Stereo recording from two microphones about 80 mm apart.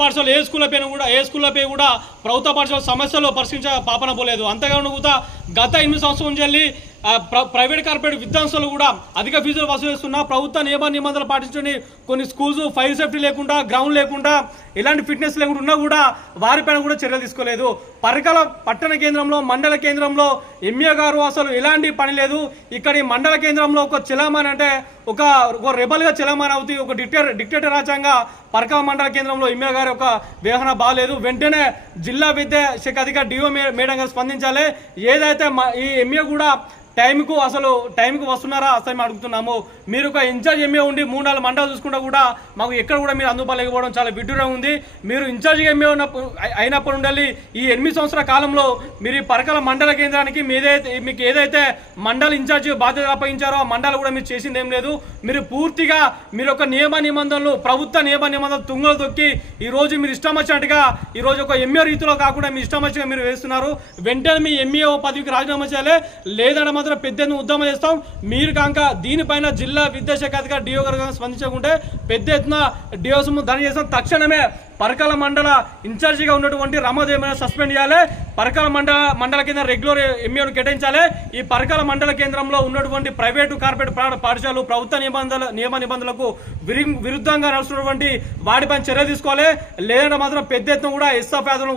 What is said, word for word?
పాఠశాల ఏ స్కూల్లో పైన కూడా ఏ స్కూల్లో పై కూడా ప్రభుత్వ పాఠశాల సమస్యలు పరిశీలించ పాపన పోలేదు. అంతేకాకుండా కూడా గత ఎనిమిది సంవత్సరం నుంచి వెళ్ళి ప్రైవేట్ కార్పొరేట్ విద్యాసంస్థలు కూడా అధిక ఫీజులు వసూలు చేస్తున్నా ప్రభుత్వ నియమ నిబంధనలు పాటించని కొన్ని స్కూల్స్ ఫైర్ సేఫ్టీ లేకుండా గ్రౌండ్ లేకుండా ఎలాంటి ఫిట్నెస్ లేకుండా ఉన్నా కూడా వారిపైన కూడా చర్యలు తీసుకోలేదు. పరకాల పట్టణ కేంద్రంలో మండల కేంద్రంలో ఎంఏ గారు అసలు ఎలాంటి పని లేదు. ఇక్కడ ఈ మండల కేంద్రంలో ఒక చెలామణి అంటే ఒక ఒక రెబల్గా చెలామణి అవుతూ ఒక డిక్టేటర్ డిక్టేటర్ రాజ్యంగా పరకాల మండల కేంద్రంలో ఎంఏ గారి ఒక వ్యవహారం బాగాలేదు. వెంటనే జిల్లా విద్యాశాఖ అధికారి డిఓ మేడం గారు స్పందించాలి. ఏదైతే ఈ ఎంఏ కూడా టైంకు అసలు టైంకి వస్తున్నారా అసలు మేము అడుగుతున్నాము. మీరు ఒక ఇన్ఛార్జ్ ఎంఏ ఉండి మూడు నాలుగు మండలాలు చూసుకుంటా కూడా మాకు ఎక్కడ కూడా మీరు అందుబాటులో లేకపోవడం చాలా విడ్డూరంగా ఉంది. మీరు ఇన్ఛార్జ్ ఎంఏ ఉన్నప్పుడు అయినప్పుడు ఉండాలి. ఈ ఎనిమిది సంవత్సరాల కాలంలో మీరు ఈ పరకాల మండల కేంద్రానికి మీదైతే మీకు ఏదైతే మండల ఇన్ఛార్జ్ బాధ్యత అప్పగించారో ఆ మండలి కూడా మీరు చేసింది ఏం లేదు. మీరు పూర్తిగా మీరు ఒక నియమ నిబంధనలు ప్రభుత్వ నియమ నిబంధనలు తుంగలు తొక్కి ఈరోజు మీరు ఇష్టం వచ్చినట్టుగా ఈరోజు ఒక ఎంఏ రీతిలో కాకుండా మీరు ఇష్టం వచ్చినట్టుగా మీరు వేస్తున్నారు. వెంటనే మీ ఎంఏ పదవికి రాజీనామా చేయాలి, లేదంటే మాత్రం పెద్ద ఉద్యమం చేస్తాం. మీరు కాక దీనిపైన జిల్లా విద్యాశాఖ అధికారి డిఓ గారు స్పందించకుంటే పెద్ద ఎత్తున డిఓస్ దాని చేస్తాం. తక్షణమే పరకాల మండల ఇన్ఛార్జిగా ఉన్నటువంటి రమాదేవిని సస్పెండ్ చేయాలి. పరకాల మండల మండల కేంద్రం రెగ్యులర్ ఎంఏను కేటాయించాలి. ఈ పరకాల మండల కేంద్రంలో ఉన్నటువంటి ప్రైవేటు కార్పొరేట్ పాఠశాలలు ప్రభుత్వ నిబంధనల నియమ నిబంధనలకు విరుద్ధంగా నడుస్తున్నటువంటి వాటిపైన చర్య తీసుకోవాలి, లేదంటే మాత్రం పెద్ద ఎత్తున కూడా ఎస్ఎఫ్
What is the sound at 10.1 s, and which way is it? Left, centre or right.
A man's voice, centre.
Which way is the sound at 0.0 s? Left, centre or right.
Centre.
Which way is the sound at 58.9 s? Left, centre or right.
Centre.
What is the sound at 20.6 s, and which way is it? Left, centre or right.
A man's voice, left.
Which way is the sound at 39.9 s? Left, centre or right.
Centre.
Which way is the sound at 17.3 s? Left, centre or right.
Left.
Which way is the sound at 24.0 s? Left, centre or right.
Centre.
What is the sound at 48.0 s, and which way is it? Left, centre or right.
A man's voice, centre.